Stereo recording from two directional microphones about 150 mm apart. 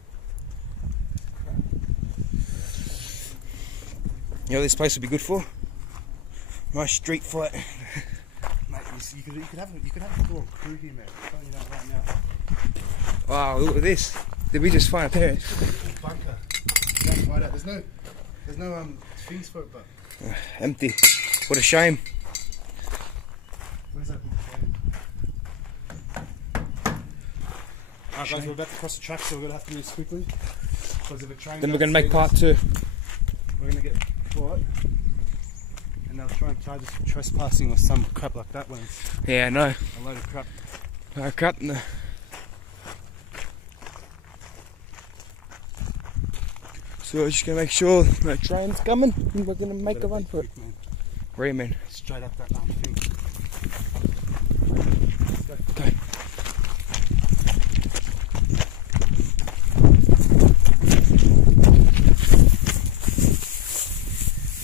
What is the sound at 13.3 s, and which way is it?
Speech, 20° right (ahead or behind).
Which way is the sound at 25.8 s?
10° right (ahead or behind).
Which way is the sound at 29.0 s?
Centre (ahead or behind).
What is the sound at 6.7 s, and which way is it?
Speech, 10° right (ahead or behind).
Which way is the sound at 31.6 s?
40° right (ahead or behind).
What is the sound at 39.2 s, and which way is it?
Speech, 5° right (ahead or behind).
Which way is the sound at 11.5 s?
Centre (ahead or behind).